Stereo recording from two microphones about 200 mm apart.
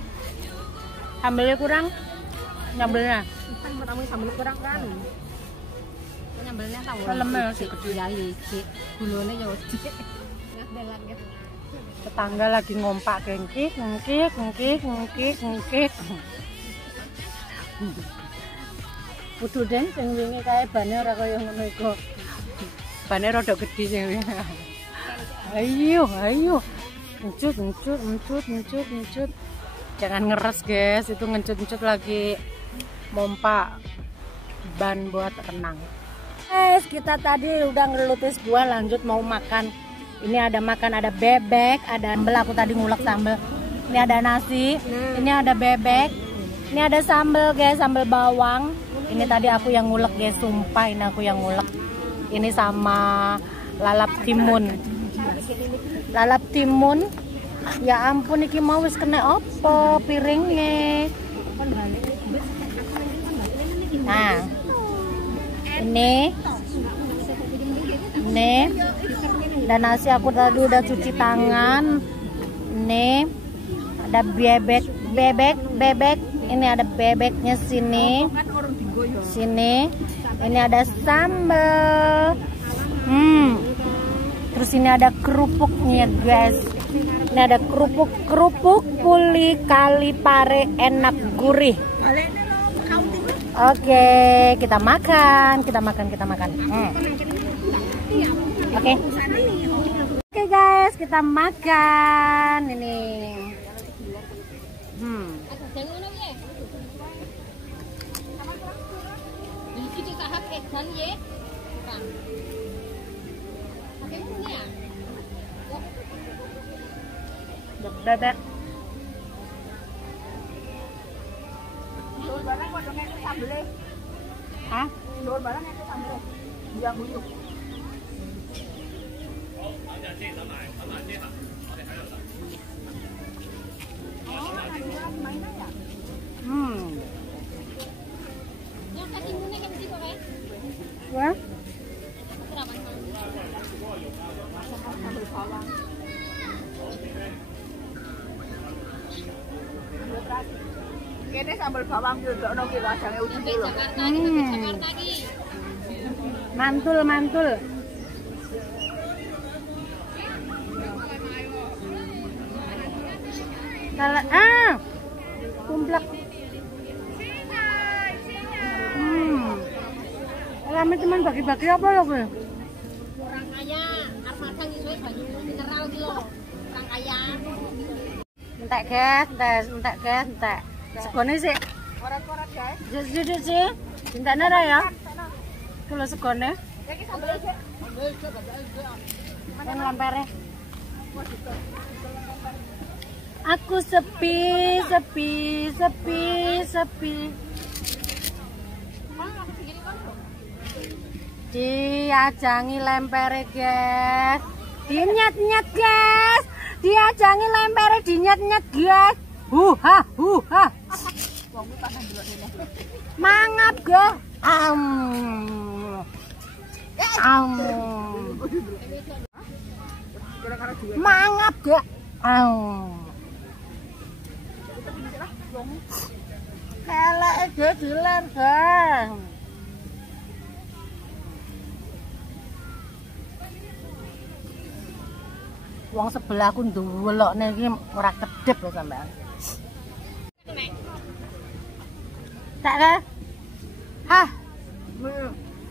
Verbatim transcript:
Sambelnya kurang? Nyambelnya? Kan pertama sambelnya kurang kan? Nyambelnya tahu. Salemnya masih kecil ya, iki. Gulone ya gede. Ngedalan gitu. Tetangga lagi ngompak gengkik, ngkik, ngkik, ngkik, ngkik. Kudu den sing wingi kae bane ora kaya ngono iku. Bane rada gedhi sing wingi. Ayo, ayo. Ncut, ncut, ncut, ncut, ncut. Jangan ngeres, guys. Itu ngencut-ncut lagi mompa ban buat renang. Guys, kita tadi udah ngelutis buah, lanjut mau makan. Ini ada makan, ada bebek, ada sambal, aku tadi ngulek sambal. Ini ada nasi, nah. Ini ada bebek, ini ada sambal guys, sambal bawang. Ini tadi aku yang ngulek guys, sumpah ini aku yang ngulek. Ini sama lalap timun, lalap timun. Ya ampun, iki mau wis kena opo piringnya. Nah, ini, ini. Dan nasi aku tadi udah cuci tangan. Ini ada bebek, bebek, bebek. Ini ada bebeknya sini, sini. Ini ada sambal. Hmm. Terus ini ada kerupuknya guys. Ini ada kerupuk, kerupuk kuli kali pare enak gurih. Oke, kita makan, kita makan, kita makan. Hmm. Oke. Okay. Oke okay guys, kita makan ini. Hmm. Bebek. Hah? Hmm. Ya? Ini sambal bawang juga ono ki wajange uji lho. Mantul, mantul. Salah ah. Tumplak. Hmm. Rame teman bagi-bagi apa lo gue? Orang kaya, arep masang iso banyu mineral ki lho. Orang kaya. Entek guys, entek, entek guys, entek. Segone sih. Korek-korek guys. Jadi sih. Cintane ra ya? Kulo segone. Iki sambel sih. Makan lempere. Aku sepi, sepi, sepi, sepi. Diajangi lempere guys. Dinyet-nyet guys. Diajangi lempere dinyet-nyet guys. Huha, huha. Mangap ge. Am. Am. Mangap ge. Am. Elek ge dilen ge. Wong sebelah aku ndelokne iki ora kedep lho sampean. Tak ke? Hah.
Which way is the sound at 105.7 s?
30° left (ahead or behind).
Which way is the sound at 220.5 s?
15° left (ahead or behind).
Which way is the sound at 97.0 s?
40° right (ahead or behind).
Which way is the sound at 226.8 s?
15° left (ahead or behind).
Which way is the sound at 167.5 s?
45° right (ahead or behind).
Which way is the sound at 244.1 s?
5° left (ahead or behind).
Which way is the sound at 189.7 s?
10° left (ahead or behind).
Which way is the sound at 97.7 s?
35° right (ahead or behind).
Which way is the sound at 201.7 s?
5° left (ahead or behind).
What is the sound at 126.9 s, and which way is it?
Speech, 15° left (ahead or behind).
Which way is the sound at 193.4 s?
5° left (ahead or behind).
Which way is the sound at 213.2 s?
5° left (ahead or behind).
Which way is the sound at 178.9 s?
5° left (ahead or behind).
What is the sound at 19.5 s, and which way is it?
Speech, 15° right (ahead or behind).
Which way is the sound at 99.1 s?
50° right (ahead or behind).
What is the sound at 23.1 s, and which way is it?
Speech, 5° left (ahead or behind).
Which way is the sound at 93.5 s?
15° right (ahead or behind).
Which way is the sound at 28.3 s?
Centre (ahead or behind).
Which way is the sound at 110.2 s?
30° left (ahead or behind).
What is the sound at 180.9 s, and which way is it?
Speech, 15° left (ahead or behind).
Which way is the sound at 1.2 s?
Centre (ahead or behind).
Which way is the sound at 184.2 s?
5° left (ahead or behind).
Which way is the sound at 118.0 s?
5° left (ahead or behind).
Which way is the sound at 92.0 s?
50° right (ahead or behind).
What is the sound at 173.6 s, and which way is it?
Vehicle, 20° left (ahead or behind).